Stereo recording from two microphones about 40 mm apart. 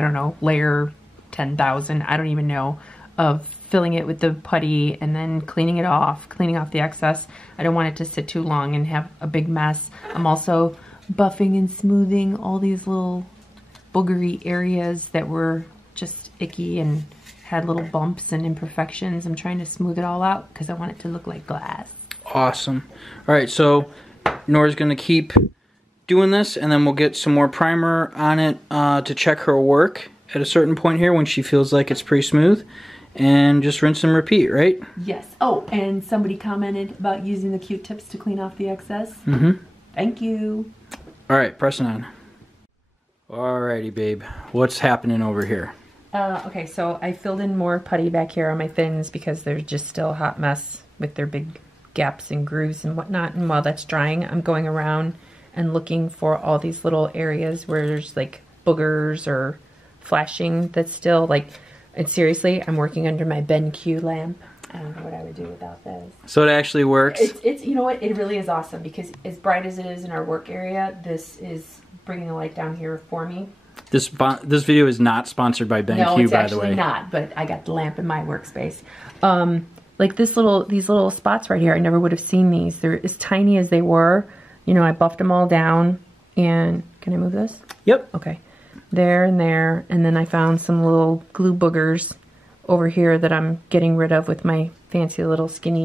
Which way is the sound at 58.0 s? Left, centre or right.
Right.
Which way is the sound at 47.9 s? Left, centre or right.
Centre.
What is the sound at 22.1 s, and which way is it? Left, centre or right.
Speech, centre.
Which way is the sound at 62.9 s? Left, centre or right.
Right.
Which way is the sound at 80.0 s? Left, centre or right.
Right.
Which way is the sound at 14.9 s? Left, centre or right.
Left.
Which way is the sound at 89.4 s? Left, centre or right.
Right.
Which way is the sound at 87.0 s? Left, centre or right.
Centre.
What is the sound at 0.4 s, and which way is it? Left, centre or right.
A woman's voice, left.